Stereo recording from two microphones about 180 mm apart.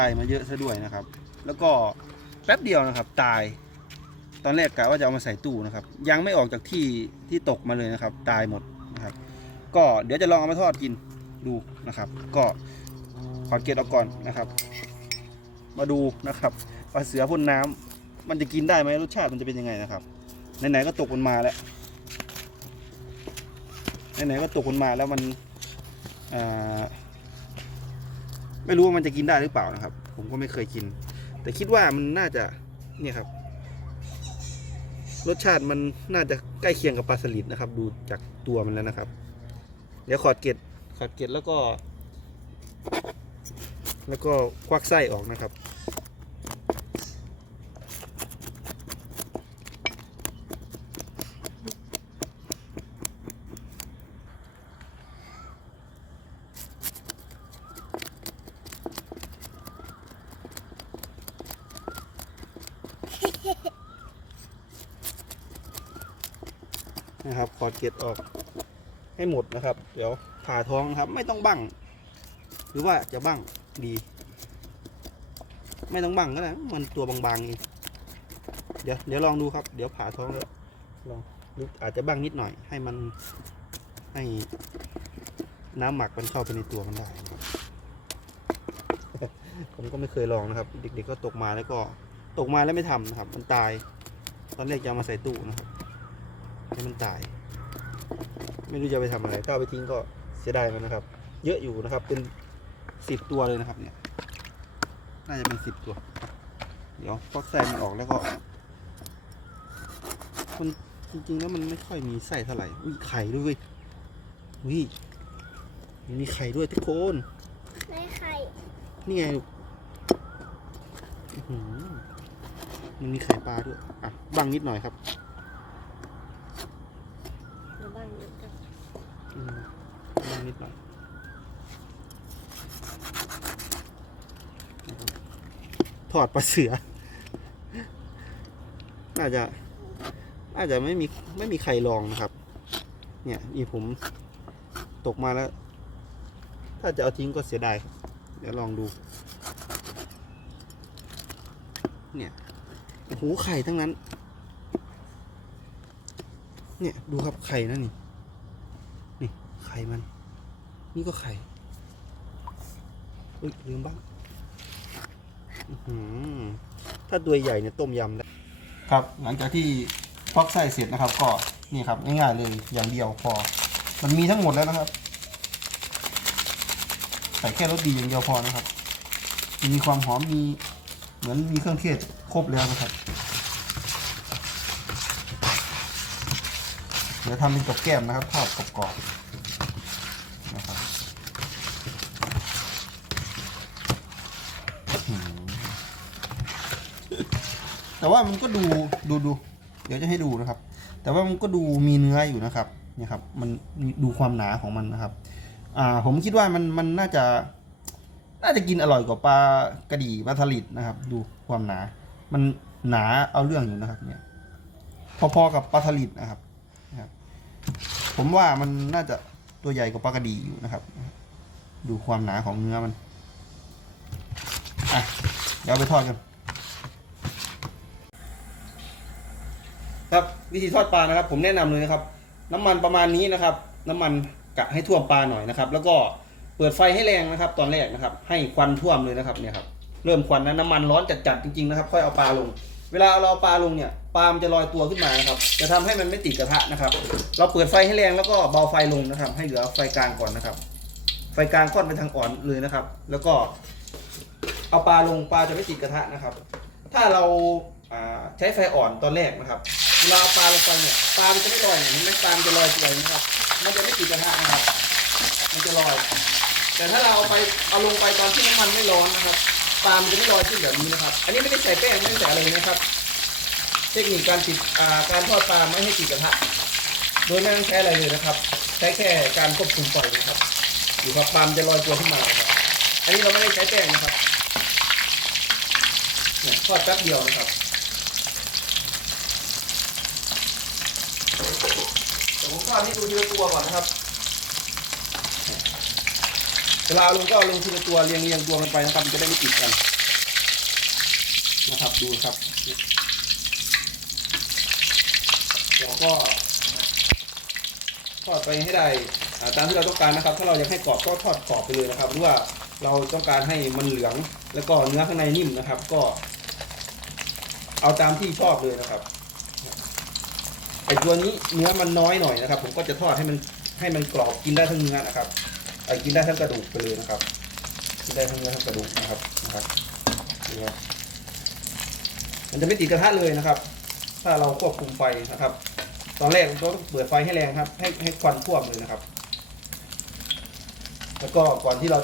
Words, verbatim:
ตายมาเยอะซะด้วยนะครับแล้วก็แป๊บเดียวนะครับตายตอนแรกกะว่าจะเอามาใส่ตู้นะครับยังไม่ออกจากที่ที่ตกมาเลยนะครับตายหมดนะครับก็เดี๋ยวจะลองเอามาทอดกินดูนะครับก็ขอเกล็ดออกก่อนนะครับมาดูนะครับปลาเสือพ่นน้ำมันจะกินได้ไหมรสชาติมันจะเป็นยังไงนะครับไหนๆก็ตกมันมาแล้วไหนๆก็ตกมันมาแล้วมันไม่รู้ว่ามันจะกินได้หรือเปล่านะครับผมก็ไม่เคยกินแต่คิดว่ามันน่าจะเนี่ยครับรสชาติมันน่าจะใกล้เคียงกับปลาสลิดนะครับดูจากตัวมันแล้วนะครับเดี๋ยวขอดเกล็ดขอดเกล็ดแล้วก็แล้วก็ควักไส้ออกนะครับนะครับขอดเกล็ดออกให้หมดนะครับเดี๋ยวผ่าท้องนะครับไม่ต้องบั้งหรือว่าจะบั้งดีไม่ต้องบั้งก็ได้มันตัวบางๆเองเดี๋ยวเดี๋ยวลองดูครับเดี๋ยวผ่าท้องแล้วลองอาจจะบั้งนิดหน่อยให้มันให้น้ำหมักมันเข้าไปในตัวมันได้ครับผมก็ไม่เคยลองนะครับเด็กๆก็ตกมาแล้วก็ตกมาแล้วไม่ทำนะครับมันตายตอนแรกจะเอามาใส่ตู้นะครับให้มันตายไม่รู้จะไปทำอะไรถ้าเอาไปทิ้งก็เสียดายมันนะครับเยอะอยู่นะครับเป็นสิบตัวเลยนะครับเนี่ยน่าจะเป็นสิบตัวเดี๋ยวฟอกไส้มันออกแล้วก็มันจริงๆแล้วมันไม่ค่อยมีไส้เท่าไหร่อุ้ยไข่ด้วยอุ้ยมีไข่ด้วยทุกคนไม่ไข่นี่ไงมันมีไข่ปลาด้วยอ่ะบังนิดหน่อยครับบังนิดกันบังนิดหน่อยทอดปลาเสือน่าจะน่าจะไม่มีไม่มีใครลองนะครับเนี่ยนี่ผมตกมาแล้วถ้าจะเอาทิ้งก็เสียดายเดี๋ยวลองดูเนี่ยหูไข่ทั้งนั้นเนี่ยดูครับไข่นั่นนี่นี่ไข่มันนี่ก็ไข่อุ้ยลืมบ้างถ้าตัวใหญ่เนี่ยต้มยำได้ครับหลังจากที่ฟอกไส้เสร็จนะครับก็นี่ครับง่ายๆเลยอย่างเดียวพอมันมีทั้งหมดแล้วนะครับ ใส่แค่รสดีอย่างเดียวพอนะครับมีความหอมมีเหมือนมีเครื่องเทศครบแล้วนะครับเดี๋ยวทำเป็นกับแก้มนะครับทอดกรอบๆนะครับแต่ว่ามันก็ดูดูดูเดี๋ยวจะให้ดูนะครับแต่ว่ามันก็ดูมีเนื้ออยู่นะครับนี่ครับมันดูความหนาของมันนะครับอ่าผมคิดว่ามันมันน่าจะน่าจะกินอร่อยกว่าปลากระดี่ปลาสลิดนะครับดูความหนามันหนาเอาเรื่องอยู่นะครับเนี่ยพอๆกับปลาสลิดนะครับนะครับผมว่ามันน่าจะตัวใหญ่กว่าปลากระดี่อยู่นะครับดูความหนาของเนื้อมันอ่ะเดี๋ยวไปทอดกันครับวิธีทอดปลานะครับผมแนะนำเลยนะครับน้ำมันประมาณนี้นะครับน้ำมันกะให้ท่วมปลาหน่อยนะครับแล้วก็เปิดไฟให้แรงนะครับตอนแรกนะครับให้ควันท่วมเลยนะครับเนี่ยครับเริ่มควันนะน้ำมันร้อนจัดๆจริงๆนะครับค่อยเอาปลาลงเวลาเราเอาปลาลงเนี่ยปลามันจะลอยตัวขึ้นมานะครับจะทำให้มันไม่ติดกระทะนะครับเราเปิดไฟให้แรงแล้วก็เบาไฟลงนะครับให้เหลือไฟกลางก่อนนะครับไฟกลางค่อนไปทางอ่อนเลยนะครับแล้วก็เอาปลาลงปลาจะไม่ติดกระทะนะครับถ้าเราใช้ไฟอ่อนตอนแรกนะครับเวลาเอาปลาลงไปเนี่ยปลามันจะไม่ลอยเห็นไหมปลามันจะลอยตัวนะครับมันจะไม่ติดกระทะนะครับมันจะลอยแต่ถ้าเราเอาไปเอาลงไปตอนที่น้ำมันไม่ร้อนนะครับปลามันจะไม่ลอยขึ้นแบบนี้นะครับอันนี้ไม่ได้ใส่แป้งไม่ได้ใส่อะไรนะครับเทคนิคการติดการทอดปลาไม่ให้ติดกระทะโดยไม่ต้องใช้อะไรเลยนะครับใช้แค่การควบคุมไฟนะครับดูครับปลาจะลอยตัวขึ้นมาครับอันนี้เราไม่ได้ใช้แป้งนะครับเนี่ยทอดแป๊บเดียวนะครับเดี๋ยวผมทอดให้ดูทีละตัวก่อนนะครับเวลาลงก็ลงทีละตัวเรียงเรียงตัวกันไปนะครับมันจะได้ไม่ติดกันนะครับดูครับแล้วก็ทอดไปให้ได้ตามที่เราต้องการนะครับถ้าเราอยากให้กรอบก็ทอดกรอบไปเลยนะครับหรือว่าเราต้องการให้มันเหลืองแล้วก็เนื้อข้างในนิ่มนะครับก็เอาตามที่ชอบเลยนะครับไอตัวนี้เนื้อมันน้อยหน่อยนะครับผมก็จะทอดให้มันให้มันกรอบกินได้ทั้งเนื้อนะครับไอกินได้ทั้งกระดูกไปเลยนะครับกินได้ทั้งเนื้อทั้งกระดูกนะครับนะครับนี่ครับมันจะไม่ติดกระทะเลยนะครับถ้าเราควบคุมไฟนะครับตอนแรกเราต้องเปิดไฟให้แรงครับให้ให้ควันท่วมเลยนะครับแล้วก็ก่อนที่เรา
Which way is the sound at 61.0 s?
10° left (ahead or behind).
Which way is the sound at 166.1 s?
45° left (ahead or behind).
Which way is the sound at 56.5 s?
Centre (ahead or behind).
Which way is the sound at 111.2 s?
45° left (ahead or behind).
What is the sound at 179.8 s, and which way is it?
Speech, 20° left (ahead or behind).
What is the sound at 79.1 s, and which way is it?
Speech, 50° left (ahead or behind).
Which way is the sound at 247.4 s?
70° left (ahead or behind).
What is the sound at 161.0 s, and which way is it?
Speech, 55° left (ahead or behind).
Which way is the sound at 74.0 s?
20° left (ahead or behind).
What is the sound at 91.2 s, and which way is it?
Speech, 40° left (ahead or behind).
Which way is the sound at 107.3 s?
25° left (ahead or behind).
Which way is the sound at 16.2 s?
55° left (ahead or behind).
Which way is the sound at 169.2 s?
35° left (ahead or behind).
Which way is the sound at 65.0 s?
Centre (ahead or behind).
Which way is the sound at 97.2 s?
5° left (ahead or behind).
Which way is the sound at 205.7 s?
20° left (ahead or behind).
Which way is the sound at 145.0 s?
40° left (ahead or behind).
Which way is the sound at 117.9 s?
45° right (ahead or behind).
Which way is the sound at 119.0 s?
45° left (ahead or behind).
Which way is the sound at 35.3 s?
60° left (ahead or behind).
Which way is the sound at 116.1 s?
45° left (ahead or behind).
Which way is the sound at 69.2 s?
35° left (ahead or behind).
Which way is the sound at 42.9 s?
5° left (ahead or behind).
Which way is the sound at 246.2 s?
50° left (ahead or behind).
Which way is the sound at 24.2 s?
45° left (ahead or behind).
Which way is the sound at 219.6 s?
20° left (ahead or behind).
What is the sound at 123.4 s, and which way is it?
A man's voice, 45° left (ahead or behind).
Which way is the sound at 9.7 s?
70° left (ahead or behind).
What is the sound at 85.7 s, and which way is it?
Speech, 45° left (ahead or behind).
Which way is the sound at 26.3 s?
45° left (ahead or behind).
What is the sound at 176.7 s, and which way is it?
Typewriter, 20° left (ahead or behind).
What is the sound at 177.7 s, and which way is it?
Speech, 20° left (ahead or behind).